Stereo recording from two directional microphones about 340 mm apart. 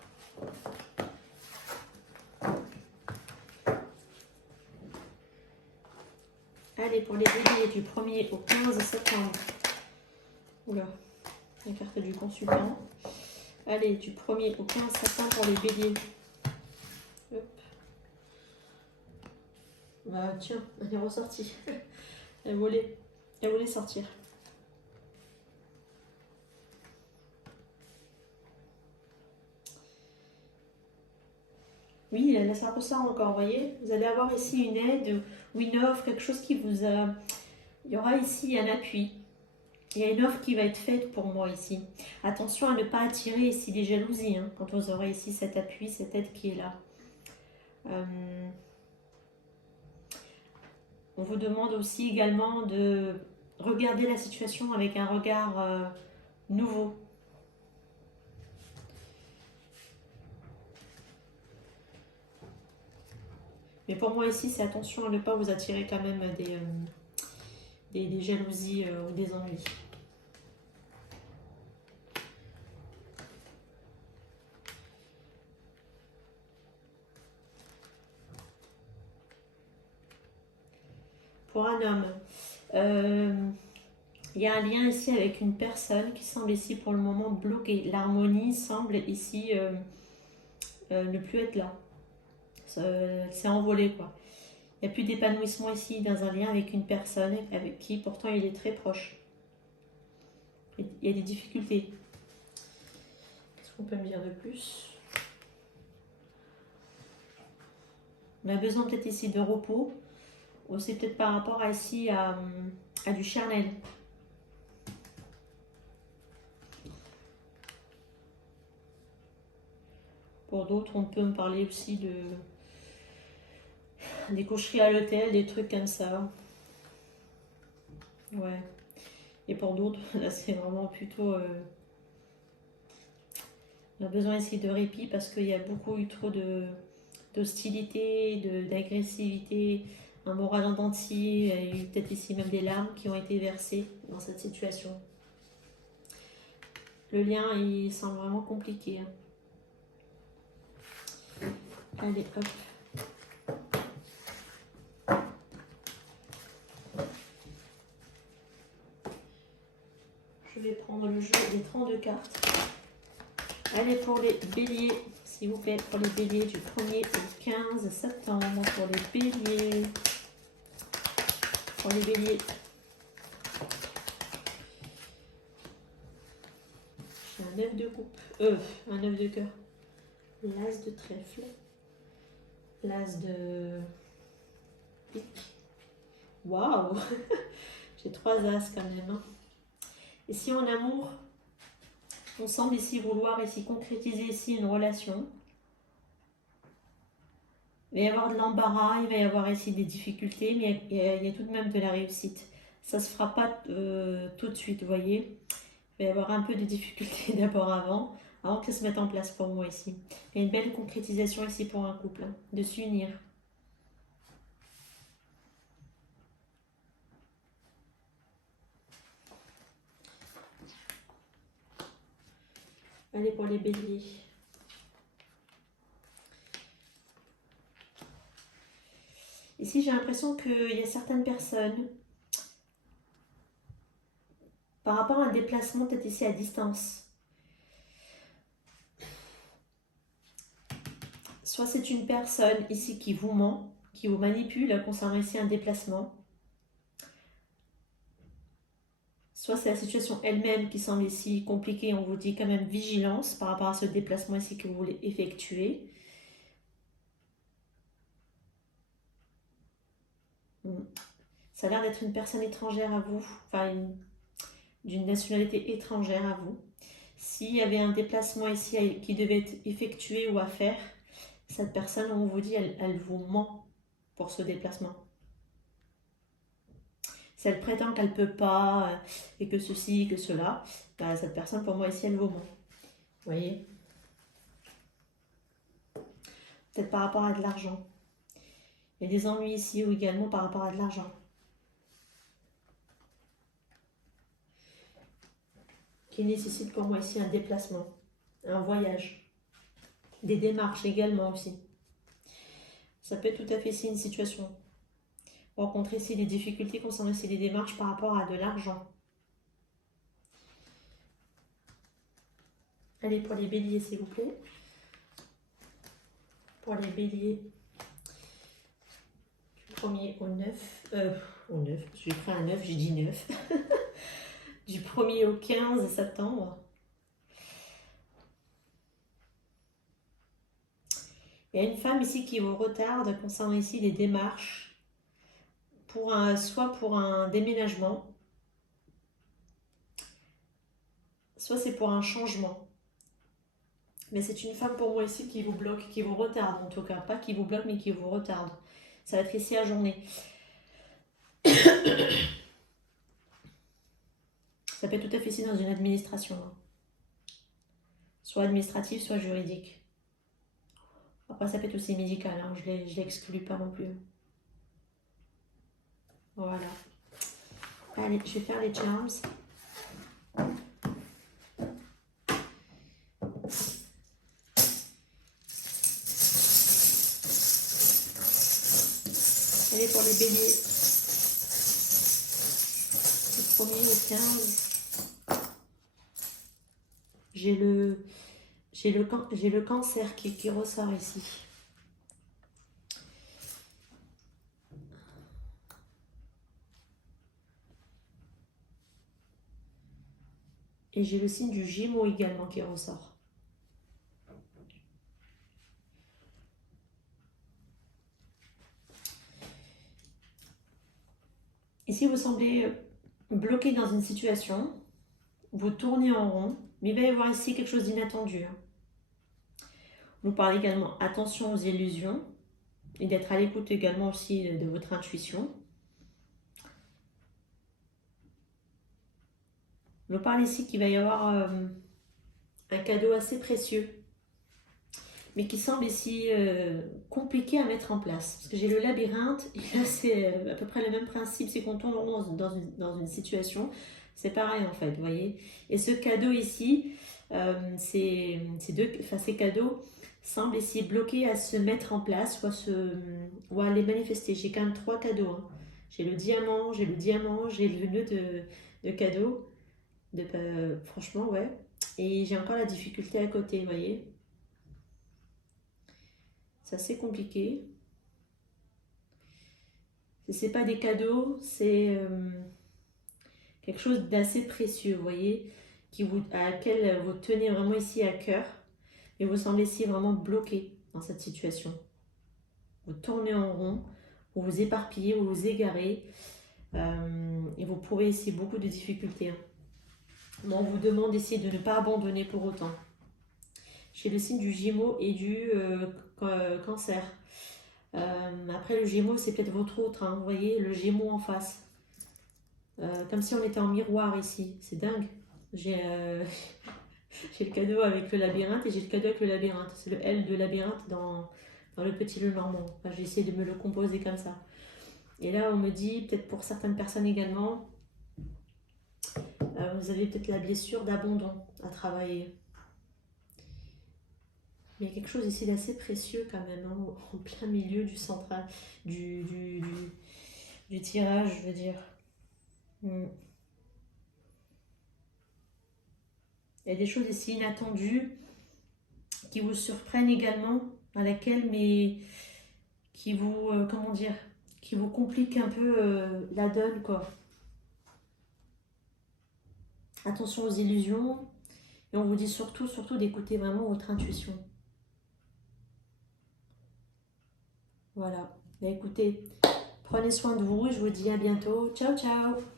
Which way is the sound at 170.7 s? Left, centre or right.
Centre.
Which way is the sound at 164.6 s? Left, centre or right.
Left.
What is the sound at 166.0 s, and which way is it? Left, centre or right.
Speech, centre.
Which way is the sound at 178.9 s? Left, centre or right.
Left.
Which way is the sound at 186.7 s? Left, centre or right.
Centre.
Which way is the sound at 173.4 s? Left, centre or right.
Centre.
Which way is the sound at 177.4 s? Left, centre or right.
Left.